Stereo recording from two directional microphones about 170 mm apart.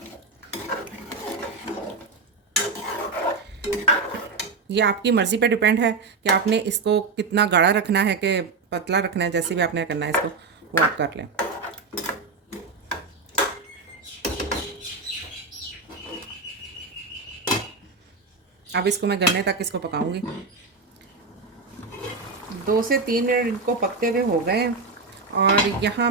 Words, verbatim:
ये आपकी मर्ज़ी पे डिपेंड है कि आपने इसको कितना गाढ़ा रखना है कि पतला रखना है, जैसे भी आपने करना है इसको वो आप कर लें। अब इसको मैं गलने तक इसको पकाऊंगी। दो से तीन मिनट इनको पकते हुए हो गए और यहाँ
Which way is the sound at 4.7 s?
90° right.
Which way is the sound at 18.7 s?
80° right.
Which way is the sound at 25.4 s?
90° right.